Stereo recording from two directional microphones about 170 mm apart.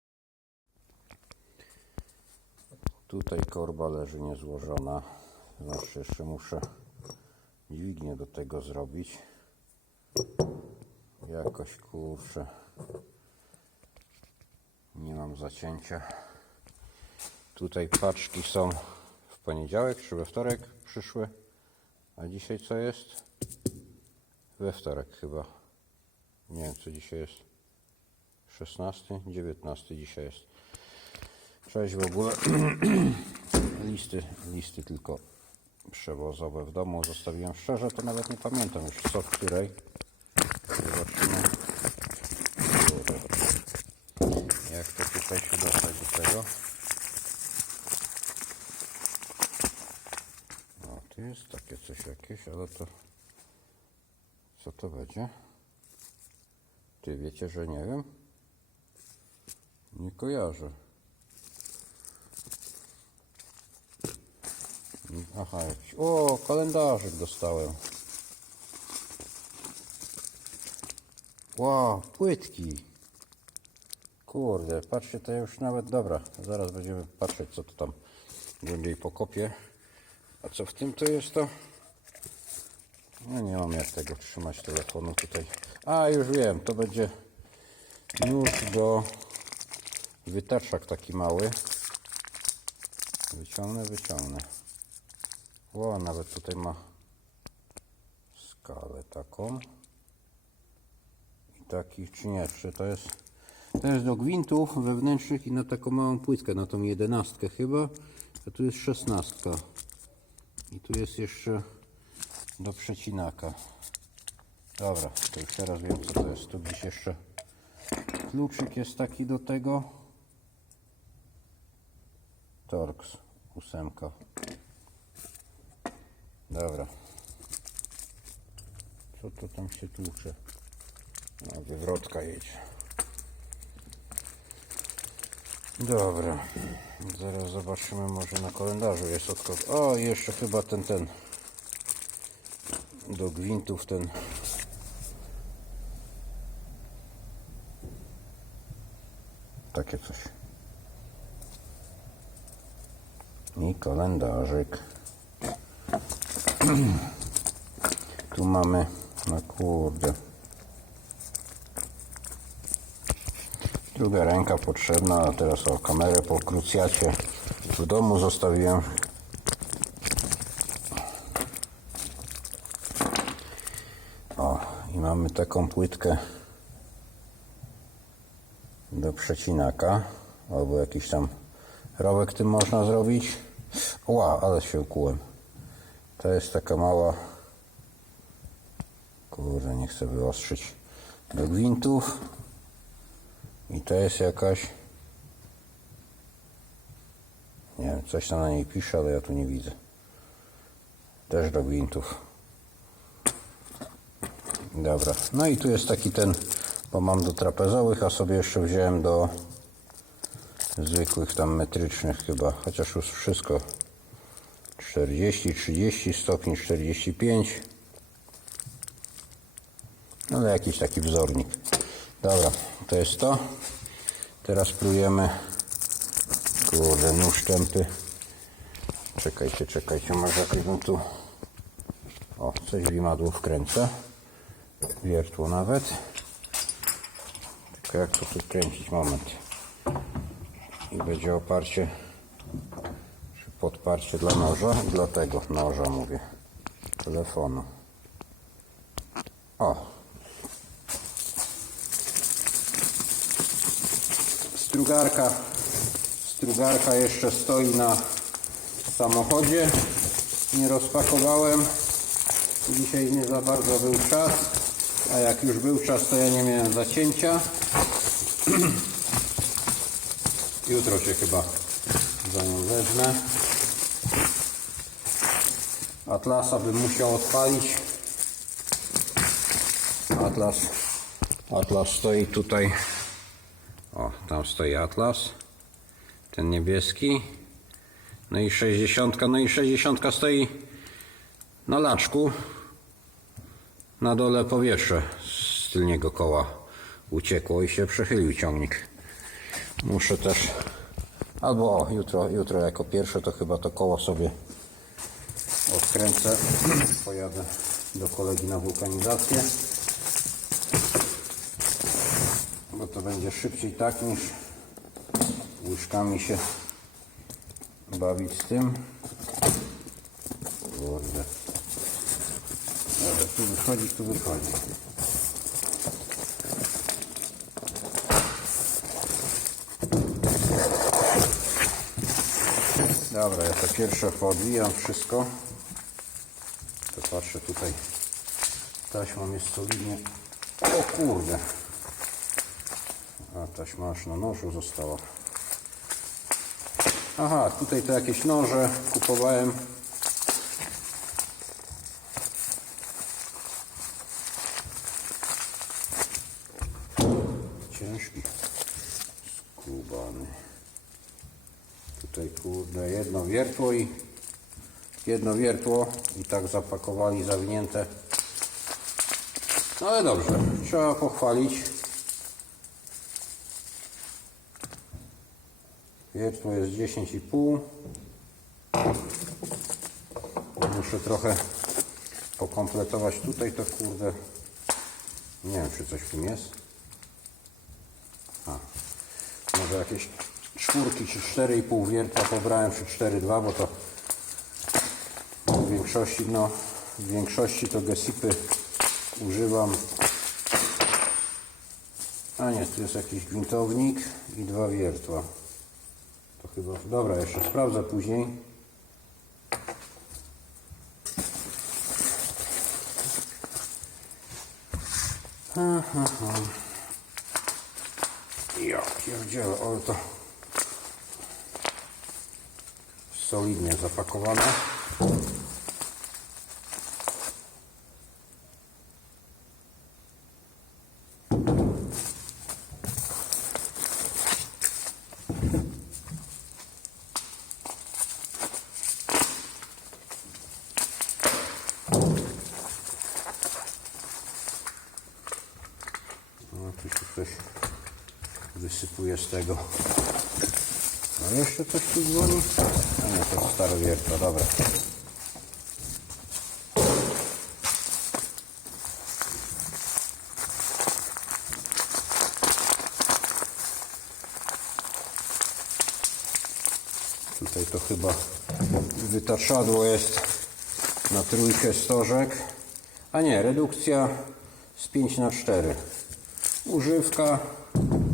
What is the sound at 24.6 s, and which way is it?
Speech, 20° right (ahead or behind).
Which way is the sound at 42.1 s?
50° left (ahead or behind).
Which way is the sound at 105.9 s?
45° right (ahead or behind).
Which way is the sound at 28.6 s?
5° right (ahead or behind).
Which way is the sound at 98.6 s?
20° right (ahead or behind).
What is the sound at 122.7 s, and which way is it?
Speech, 20° right (ahead or behind).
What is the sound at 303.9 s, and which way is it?
Speech, 40° right (ahead or behind).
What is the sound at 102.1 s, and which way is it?
Speech, 20° right (ahead or behind).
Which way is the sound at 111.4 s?
20° right (ahead or behind).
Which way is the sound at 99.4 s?
5° right (ahead or behind).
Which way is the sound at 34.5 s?
25° right (ahead or behind).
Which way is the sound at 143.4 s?
20° right (ahead or behind).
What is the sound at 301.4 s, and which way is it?
Speech, 15° right (ahead or behind).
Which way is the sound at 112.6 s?
35° right (ahead or behind).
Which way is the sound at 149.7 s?
20° right (ahead or behind).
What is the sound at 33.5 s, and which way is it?
Door, 25° right (ahead or behind).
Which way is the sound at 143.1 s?
15° right (ahead or behind).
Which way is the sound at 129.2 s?
20° right (ahead or behind).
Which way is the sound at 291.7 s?
15° right (ahead or behind).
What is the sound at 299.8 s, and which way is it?
Speech, 20° right (ahead or behind).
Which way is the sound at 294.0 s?
20° right (ahead or behind).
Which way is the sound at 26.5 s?
25° right (ahead or behind).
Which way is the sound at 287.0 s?
20° right (ahead or behind).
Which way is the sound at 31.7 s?
30° right (ahead or behind).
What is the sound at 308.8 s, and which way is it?
Speech, 15° left (ahead or behind).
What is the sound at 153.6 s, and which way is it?
Speech, 25° right (ahead or behind).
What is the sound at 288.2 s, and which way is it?
Speech, 20° right (ahead or behind).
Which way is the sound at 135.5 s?
Centre (ahead or behind).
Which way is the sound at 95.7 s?
25° right (ahead or behind).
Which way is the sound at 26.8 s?
10° right (ahead or behind).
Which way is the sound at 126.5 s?
30° right (ahead or behind).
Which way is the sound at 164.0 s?
35° right (ahead or behind).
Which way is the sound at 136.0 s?
25° right (ahead or behind).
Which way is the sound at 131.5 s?
25° right (ahead or behind).